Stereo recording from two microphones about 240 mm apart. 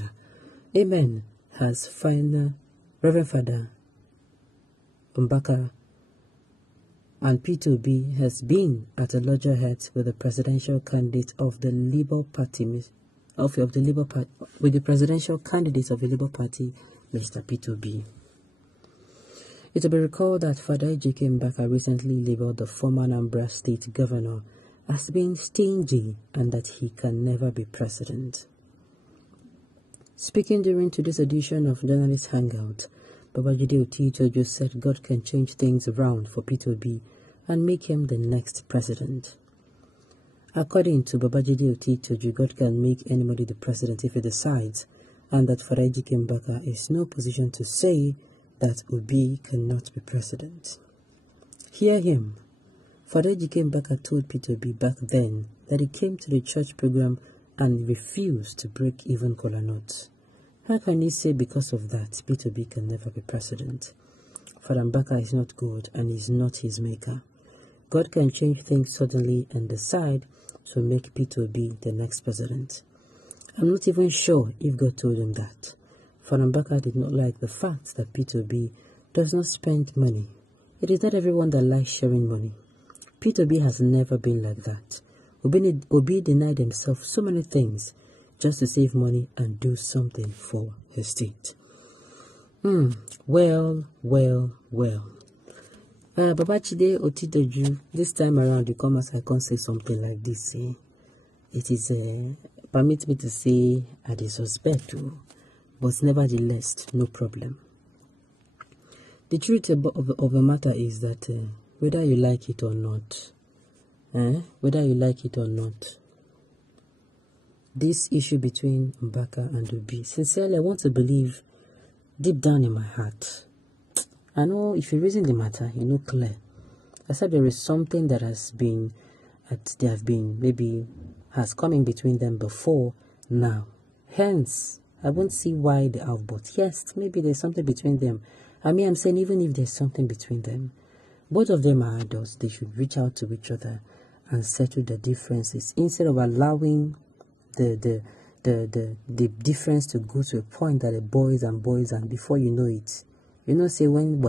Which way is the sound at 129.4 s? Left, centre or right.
Centre.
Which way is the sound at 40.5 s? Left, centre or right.
Centre.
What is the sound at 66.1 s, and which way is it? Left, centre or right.
Speech, centre.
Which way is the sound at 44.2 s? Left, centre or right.
Centre.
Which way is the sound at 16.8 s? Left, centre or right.
Right.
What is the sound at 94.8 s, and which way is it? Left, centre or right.
A man's voice, right.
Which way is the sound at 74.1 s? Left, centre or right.
Centre.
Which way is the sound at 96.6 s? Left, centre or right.
Centre.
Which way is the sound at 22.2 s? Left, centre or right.
Centre.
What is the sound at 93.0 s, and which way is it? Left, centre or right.
Speech, centre.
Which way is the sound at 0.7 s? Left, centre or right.
Centre.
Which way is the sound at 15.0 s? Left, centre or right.
Centre.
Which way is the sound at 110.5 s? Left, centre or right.
Right.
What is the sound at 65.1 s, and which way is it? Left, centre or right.
A man's voice, centre.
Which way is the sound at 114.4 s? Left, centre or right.
Centre.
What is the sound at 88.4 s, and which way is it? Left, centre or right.
Speech, centre.